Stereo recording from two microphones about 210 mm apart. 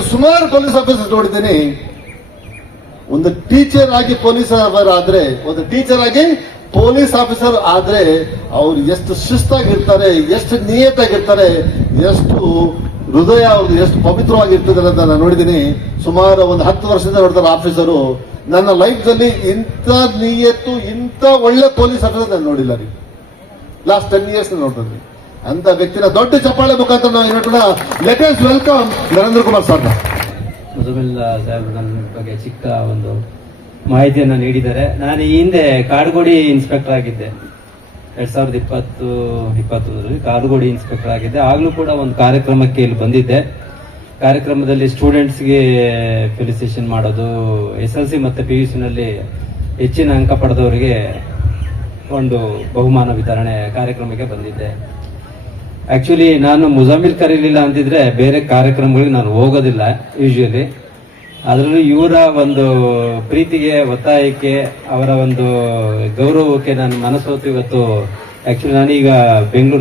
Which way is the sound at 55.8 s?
35° right (ahead or behind).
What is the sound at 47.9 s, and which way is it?
A man's voice, 35° right (ahead or behind).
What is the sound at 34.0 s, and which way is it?
A man's voice, 35° right (ahead or behind).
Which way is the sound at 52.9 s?
35° right (ahead or behind).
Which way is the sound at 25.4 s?
15° left (ahead or behind).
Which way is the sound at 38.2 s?
35° right (ahead or behind).